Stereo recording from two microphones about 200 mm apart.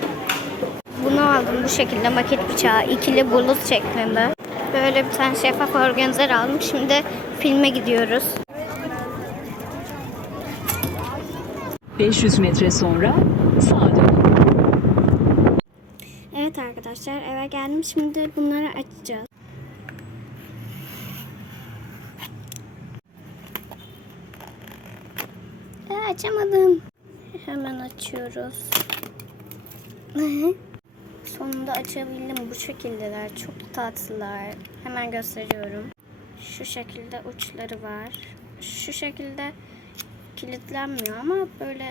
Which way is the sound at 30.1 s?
15° right (ahead or behind).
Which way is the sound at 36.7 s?
15° right (ahead or behind).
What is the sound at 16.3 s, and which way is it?
A woman's voice, 35° right (ahead or behind).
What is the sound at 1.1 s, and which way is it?
A woman's voice, centre (ahead or behind).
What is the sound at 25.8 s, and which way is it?
A child's voice, 20° right (ahead or behind).